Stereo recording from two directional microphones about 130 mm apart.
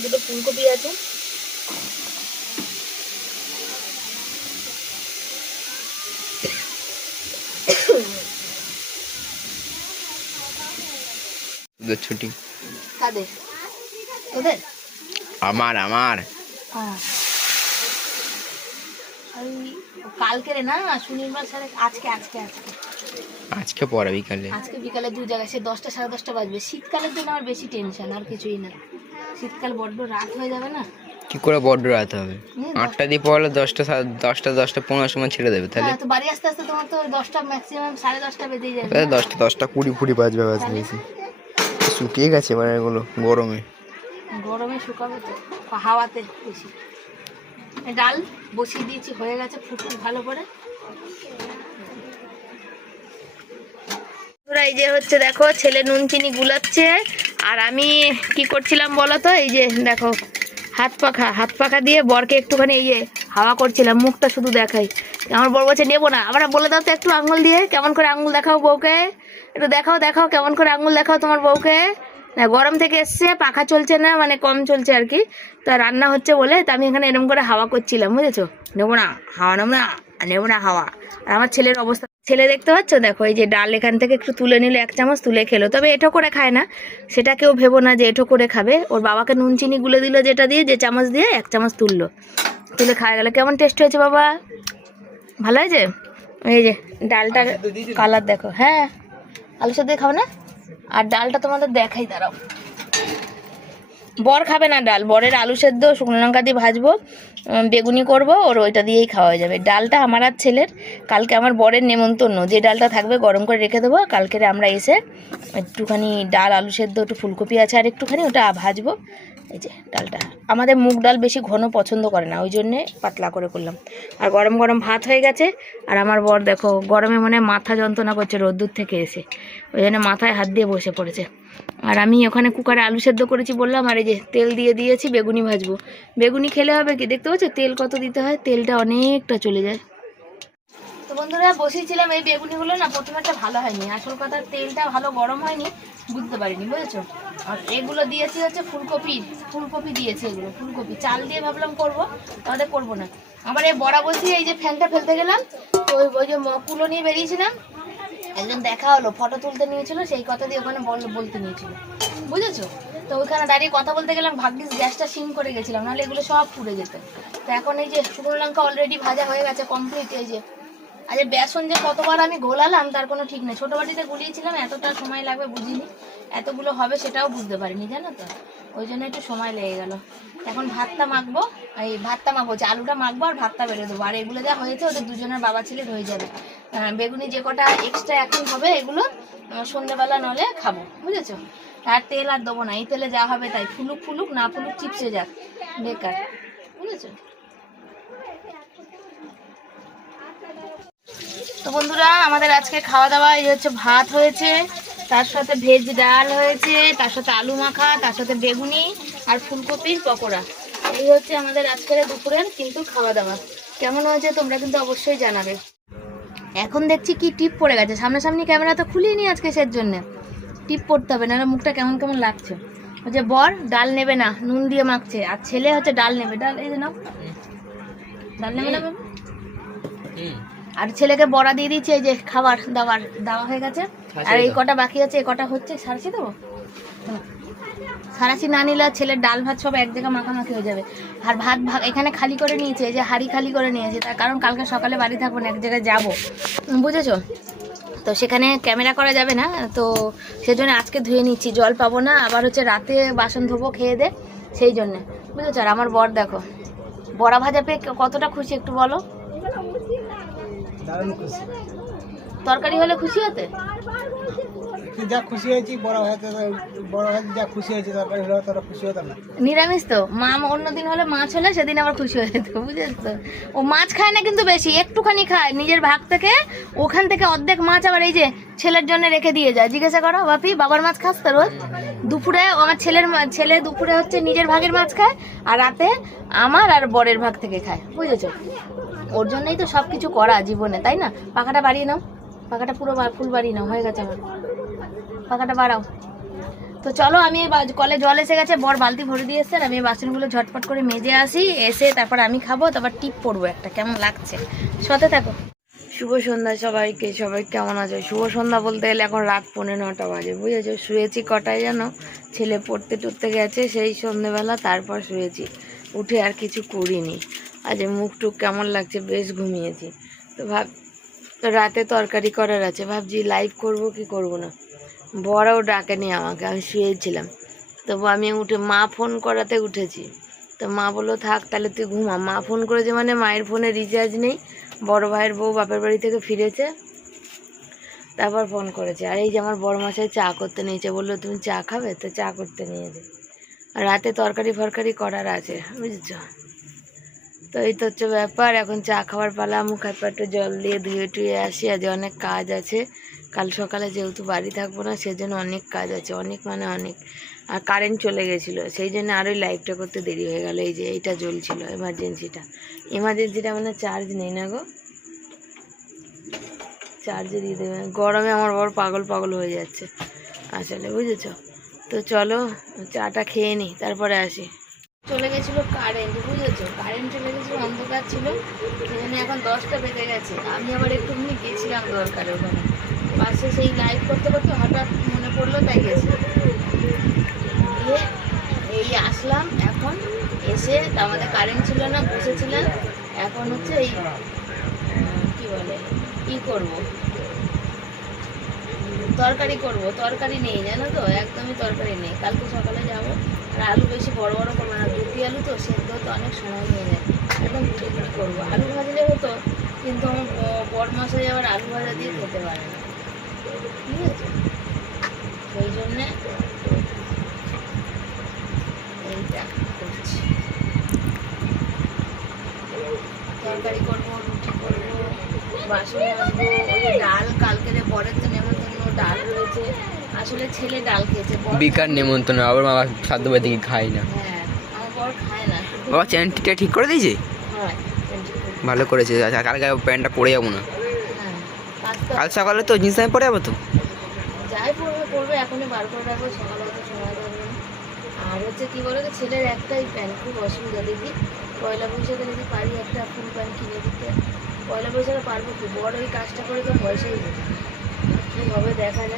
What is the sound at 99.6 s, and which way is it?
Speech, 35° left (ahead or behind).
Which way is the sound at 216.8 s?
25° right (ahead or behind).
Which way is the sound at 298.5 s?
15° right (ahead or behind).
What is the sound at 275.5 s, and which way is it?
A woman's voice, 15° right (ahead or behind).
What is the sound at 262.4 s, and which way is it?
A woman's voice, 5° right (ahead or behind).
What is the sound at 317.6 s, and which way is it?
Speech, 15° right (ahead or behind).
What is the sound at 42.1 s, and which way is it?
Speech, 30° right (ahead or behind).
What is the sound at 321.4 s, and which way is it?
Speech, 15° right (ahead or behind).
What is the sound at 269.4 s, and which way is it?
A woman's voice, 15° right (ahead or behind).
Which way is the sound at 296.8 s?
15° right (ahead or behind).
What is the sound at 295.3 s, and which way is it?
A woman's voice, 15° right (ahead or behind).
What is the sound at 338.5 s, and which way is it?
Speech, centre (ahead or behind).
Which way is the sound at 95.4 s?
15° left (ahead or behind).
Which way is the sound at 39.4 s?
25° right (ahead or behind).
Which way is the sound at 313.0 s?
15° right (ahead or behind).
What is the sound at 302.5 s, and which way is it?
Speech, 15° right (ahead or behind).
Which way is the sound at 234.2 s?
20° right (ahead or behind).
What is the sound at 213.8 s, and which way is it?
Speech, 70° right (ahead or behind).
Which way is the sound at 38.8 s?
Centre (ahead or behind).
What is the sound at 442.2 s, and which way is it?
Speech, 5° left (ahead or behind).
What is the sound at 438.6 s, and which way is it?
Speech, 10° left (ahead or behind).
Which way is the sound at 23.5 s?
Centre (ahead or behind).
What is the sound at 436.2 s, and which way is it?
Speech, 5° right (ahead or behind).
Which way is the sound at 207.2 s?
50° right (ahead or behind).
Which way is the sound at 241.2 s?
15° right (ahead or behind).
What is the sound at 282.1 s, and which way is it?
A woman's voice, 5° right (ahead or behind).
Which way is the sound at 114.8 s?
10° left (ahead or behind).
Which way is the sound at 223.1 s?
20° right (ahead or behind).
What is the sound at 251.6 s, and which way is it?
Speech, 30° right (ahead or behind).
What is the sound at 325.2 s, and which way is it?
Speech, 15° right (ahead or behind).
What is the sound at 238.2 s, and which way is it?
Speech, 15° right (ahead or behind).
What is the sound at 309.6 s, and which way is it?
Speech, 25° right (ahead or behind).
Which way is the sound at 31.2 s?
10° left (ahead or behind).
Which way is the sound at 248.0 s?
5° right (ahead or behind).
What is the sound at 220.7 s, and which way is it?
A woman's voice, 25° right (ahead or behind).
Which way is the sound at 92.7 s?
20° left (ahead or behind).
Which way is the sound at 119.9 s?
10° left (ahead or behind).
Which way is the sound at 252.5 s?
25° right (ahead or behind).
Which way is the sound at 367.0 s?
5° right (ahead or behind).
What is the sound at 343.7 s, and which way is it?
Speech, 10° right (ahead or behind).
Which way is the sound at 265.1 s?
45° right (ahead or behind).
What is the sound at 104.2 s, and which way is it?
Speech, 10° left (ahead or behind).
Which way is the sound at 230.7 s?
10° right (ahead or behind).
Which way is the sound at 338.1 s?
15° right (ahead or behind).